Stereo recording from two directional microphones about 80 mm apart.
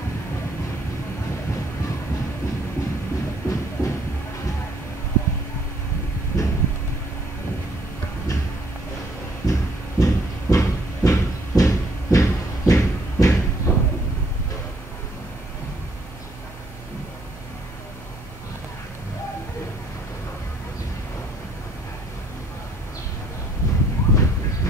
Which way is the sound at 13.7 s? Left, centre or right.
Left.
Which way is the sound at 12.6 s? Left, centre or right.
Left.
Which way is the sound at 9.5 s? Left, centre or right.
Left.